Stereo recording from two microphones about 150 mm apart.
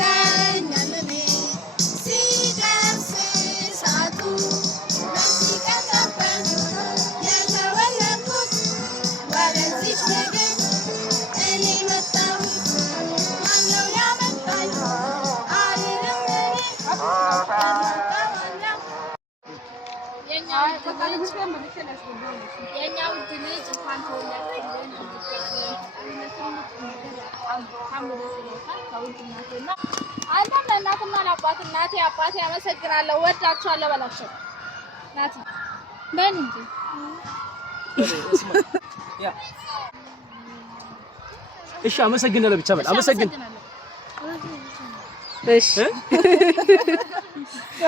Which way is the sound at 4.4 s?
Centre (ahead or behind).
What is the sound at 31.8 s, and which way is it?
A woman's voice, 20° right (ahead or behind).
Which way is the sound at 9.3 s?
5° right (ahead or behind).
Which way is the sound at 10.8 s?
25° right (ahead or behind).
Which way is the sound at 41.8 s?
15° right (ahead or behind).